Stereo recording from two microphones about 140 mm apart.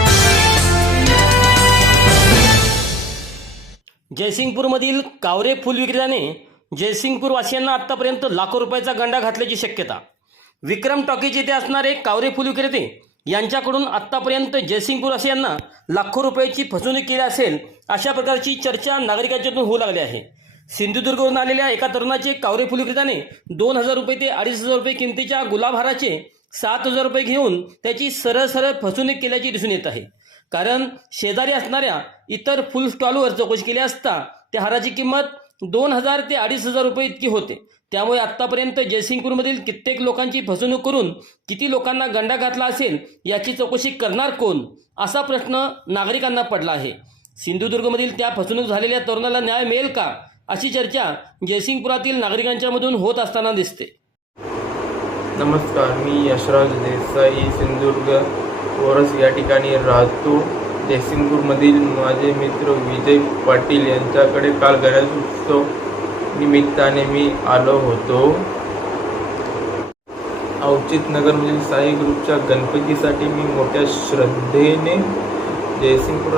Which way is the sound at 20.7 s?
25° right (ahead or behind).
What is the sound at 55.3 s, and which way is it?
Speech, 5° right (ahead or behind).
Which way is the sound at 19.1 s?
25° right (ahead or behind).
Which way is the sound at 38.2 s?
30° right (ahead or behind).